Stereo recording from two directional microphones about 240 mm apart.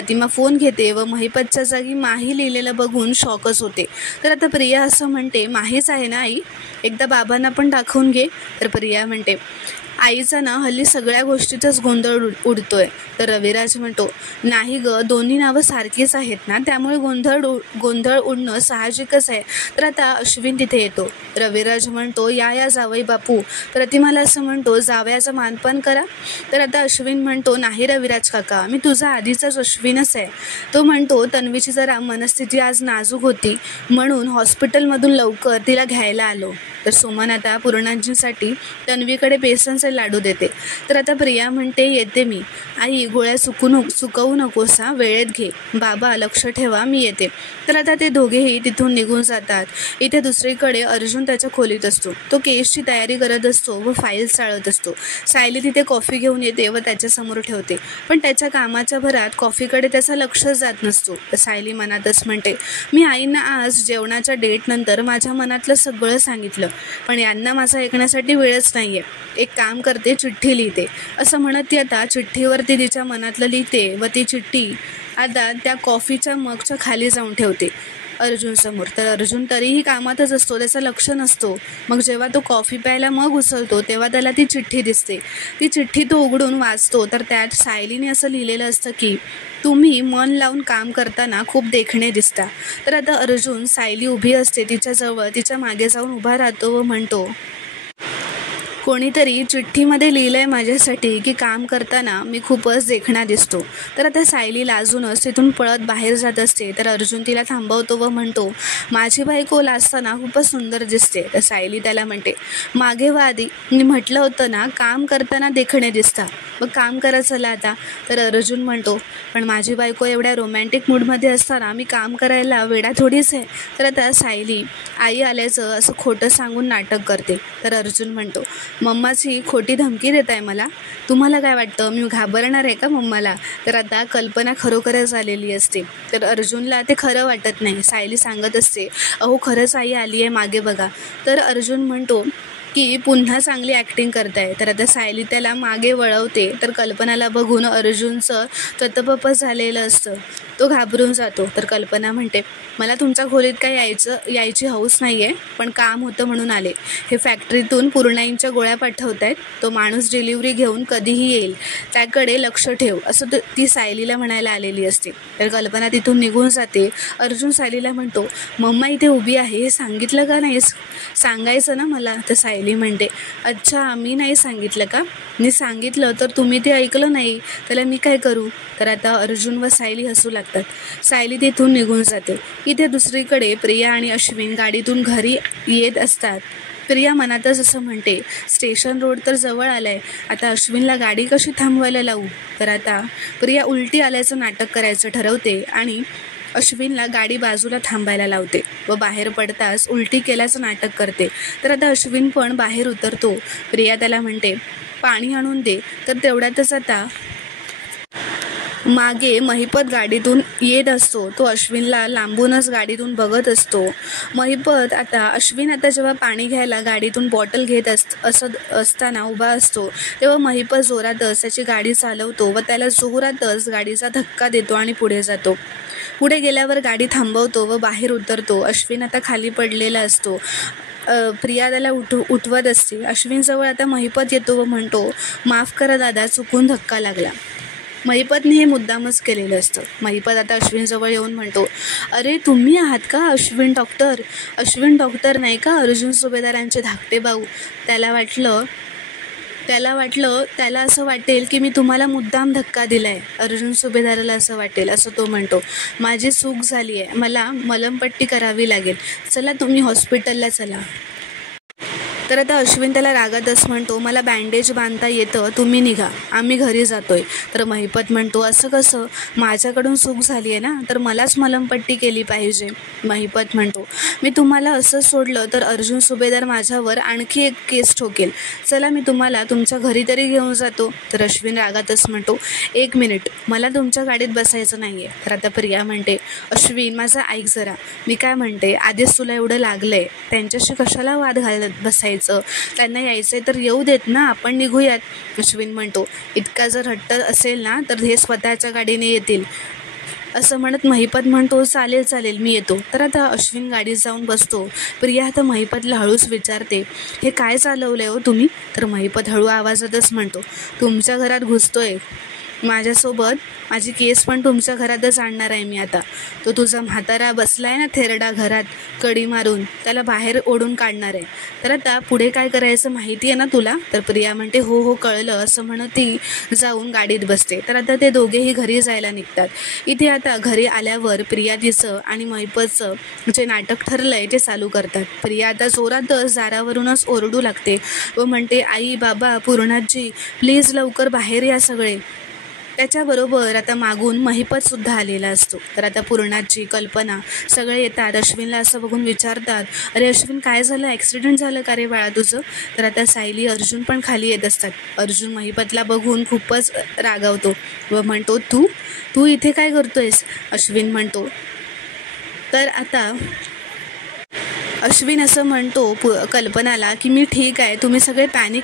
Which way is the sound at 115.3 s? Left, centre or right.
Left.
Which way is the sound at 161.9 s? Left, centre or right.
Left.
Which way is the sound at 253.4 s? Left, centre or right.
Left.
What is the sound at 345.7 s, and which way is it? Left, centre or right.
A woman's voice, left.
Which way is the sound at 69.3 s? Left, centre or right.
Left.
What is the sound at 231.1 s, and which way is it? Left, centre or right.
Speech, left.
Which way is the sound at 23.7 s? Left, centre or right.
Left.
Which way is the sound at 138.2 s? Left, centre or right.
Left.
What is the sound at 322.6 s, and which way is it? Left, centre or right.
Speech, left.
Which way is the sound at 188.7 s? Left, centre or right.
Left.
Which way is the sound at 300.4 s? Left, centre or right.
Left.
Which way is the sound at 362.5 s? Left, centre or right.
Left.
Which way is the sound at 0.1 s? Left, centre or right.
Left.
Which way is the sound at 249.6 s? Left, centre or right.
Left.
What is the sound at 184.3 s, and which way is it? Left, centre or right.
Speech, left.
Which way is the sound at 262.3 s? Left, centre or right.
Left.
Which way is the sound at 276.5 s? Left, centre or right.
Left.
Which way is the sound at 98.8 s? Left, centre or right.
Left.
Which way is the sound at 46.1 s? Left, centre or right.
Left.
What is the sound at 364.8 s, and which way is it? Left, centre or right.
A woman's voice, left.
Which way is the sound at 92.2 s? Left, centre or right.
Left.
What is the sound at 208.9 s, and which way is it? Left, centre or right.
Speech, left.